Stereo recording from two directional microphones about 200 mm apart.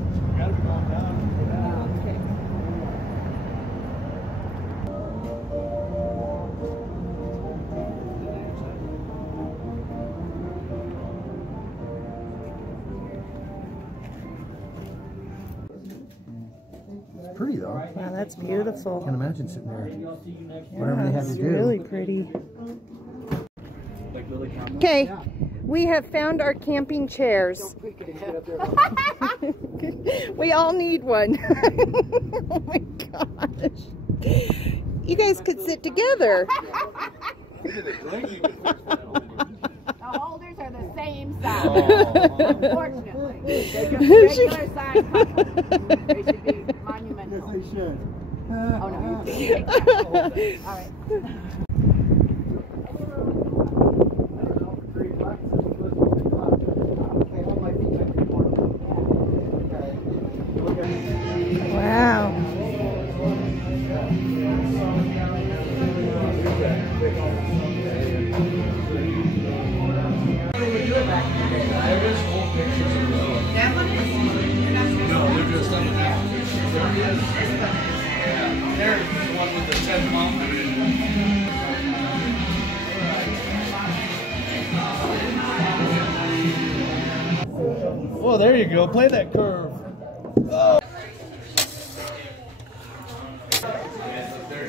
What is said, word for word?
Gotta be going down. Oh, okay. It's pretty though. Wow, that's beautiful. I can't imagine sitting there. Whatever they had to do. It's really pretty. Okay, we have found our camping chairs. We all need one. Oh my gosh. You guys could sit together. The holders are the same size. Unfortunately. They're just regular size couple. They should be monumental. Yes, they should. Oh no, you take that. All right. Wow. No, they're just on the back. There's the one with the ten mom. Oh, there you go. Play that curve. Oh.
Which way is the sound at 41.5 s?
25° left (ahead or behind).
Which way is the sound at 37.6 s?
20° left (ahead or behind).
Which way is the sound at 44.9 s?
35° left (ahead or behind).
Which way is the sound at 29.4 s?
20° left (ahead or behind).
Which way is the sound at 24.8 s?
Centre (ahead or behind).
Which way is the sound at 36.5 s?
Centre (ahead or behind).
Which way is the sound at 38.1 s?
40° left (ahead or behind).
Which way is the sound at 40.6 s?
Centre (ahead or behind).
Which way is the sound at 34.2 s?
30° left (ahead or behind).